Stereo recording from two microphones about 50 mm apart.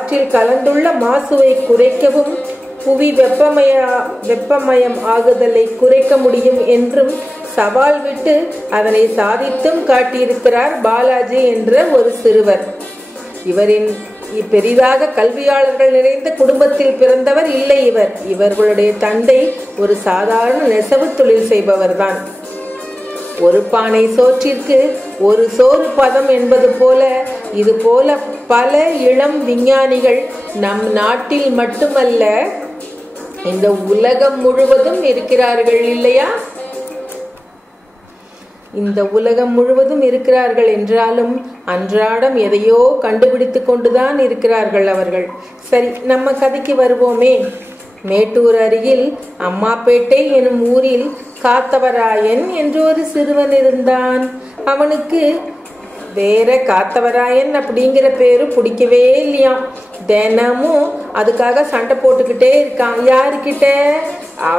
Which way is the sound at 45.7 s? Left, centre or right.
Right.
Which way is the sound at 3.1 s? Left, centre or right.
Right.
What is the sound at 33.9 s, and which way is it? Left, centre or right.
A woman's voice, centre.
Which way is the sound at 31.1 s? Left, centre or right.
Centre.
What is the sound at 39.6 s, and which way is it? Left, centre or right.
Speech, right.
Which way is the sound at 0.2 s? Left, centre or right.
Right.